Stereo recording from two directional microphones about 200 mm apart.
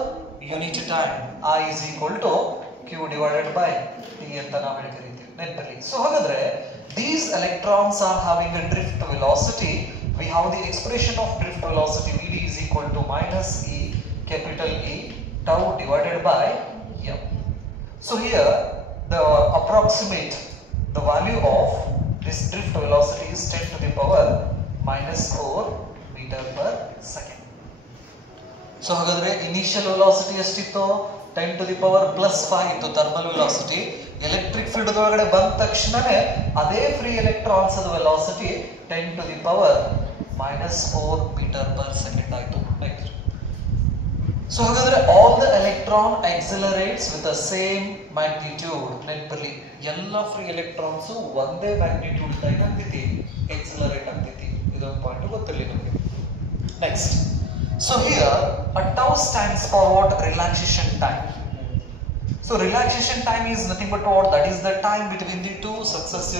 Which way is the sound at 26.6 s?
10° right (ahead or behind).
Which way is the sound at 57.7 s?
20° right (ahead or behind).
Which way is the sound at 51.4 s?
35° right (ahead or behind).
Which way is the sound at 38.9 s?
10° right (ahead or behind).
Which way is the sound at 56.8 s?
35° right (ahead or behind).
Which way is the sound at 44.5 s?
20° right (ahead or behind).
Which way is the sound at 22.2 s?
10° right (ahead or behind).